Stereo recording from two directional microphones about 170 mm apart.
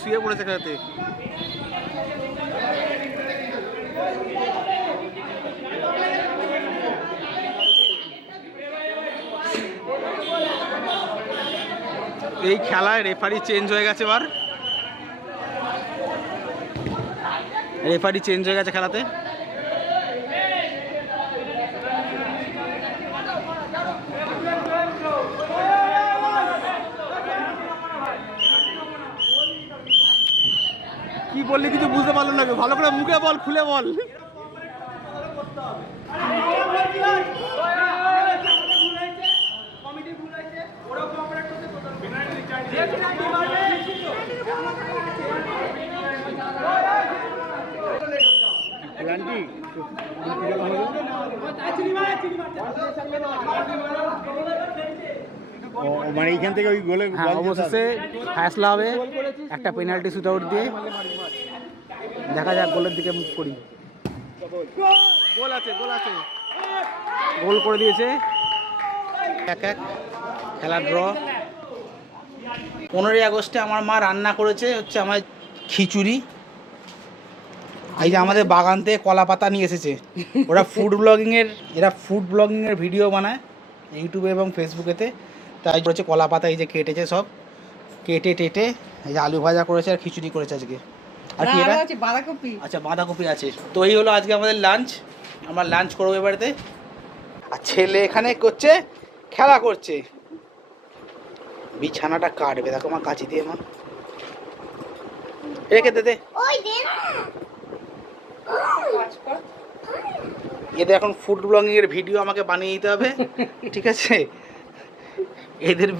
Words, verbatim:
শুয়ে পড়েছে খেতে। এই খেলায় রেফারি চেঞ্জ হয়ে গেছে, এবার রেফারি চেঞ্জ হয়ে গেছে খেলাতে। কি বললি কিছু বুঝতে পারলাম না, ভালো করে মুখে বল, খুলে বল। মানে এইখান থেকে ওই গোলে অবশেষে ফ্যাসলা হবে একটা পেনাল্টি শুট আউট দিয়ে। দেখা যাক, গোলের দিকে মুখ করি। গোল আছে, গোল আছে, গোল করে দিয়েছে। এক এক খেলা ড্র। পনেরোই আগস্টে আমার মা রান্না করেছে হচ্ছে আমার খিচুড়ি। এই যে আমাদের বাগান থেকে কলা পাতা নিয়ে এসেছে। ওরা ফুড ব্লগিংয়ের এরা ফুড ব্লগিংয়ের ভিডিও বানায় ইউটিউবে এবং ফেসবুকেতে, তাই করেছে কলা পাতা। এই যে কেটেছে, সব কেটে টেটে এই যে আলু ভাজা করেছে আর খিচুড়ি করেছে আজকে। আর কি এটা? বাঁধাকপি। আচ্ছা, বাঁধাকপি আছে। তো এই হলো আজকে আমাদের লাঞ্চ। আমরা লাঞ্চ করবো এবারেতে। আর ছেলে এখানে করছে, খেলা করছে। বিছানাটা কাটবে, দেখো মা কাঁচি দিয়ে। মা রেখে দে, এদের এখন ফুড ব্লগিং এর ভিডিও আমাকে বানিয়ে দিতে হবে, ঠিক আছে? এদের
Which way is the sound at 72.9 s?
Centre (ahead or behind).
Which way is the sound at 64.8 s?
65° right (ahead or behind).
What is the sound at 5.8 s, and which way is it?
Chatter, 45° right (ahead or behind).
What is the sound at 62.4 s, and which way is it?
Speech, 15° right (ahead or behind).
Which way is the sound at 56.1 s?
65° right (ahead or behind).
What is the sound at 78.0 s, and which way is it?
Speech, centre (ahead or behind).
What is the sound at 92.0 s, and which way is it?
A woman's voice, 30° left (ahead or behind).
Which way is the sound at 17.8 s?
15° left (ahead or behind).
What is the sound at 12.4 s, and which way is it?
Speech, centre (ahead or behind).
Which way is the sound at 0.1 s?
10° left (ahead or behind).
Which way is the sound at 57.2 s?
15° right (ahead or behind).